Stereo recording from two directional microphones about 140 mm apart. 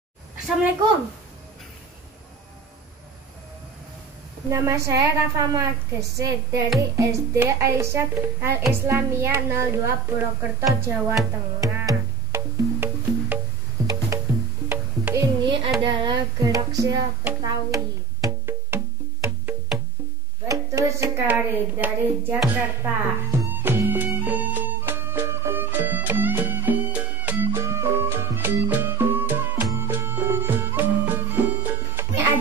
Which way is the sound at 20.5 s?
20° right (ahead or behind).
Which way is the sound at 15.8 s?
35° right (ahead or behind).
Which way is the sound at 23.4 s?
15° right (ahead or behind).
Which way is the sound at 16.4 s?
25° right (ahead or behind).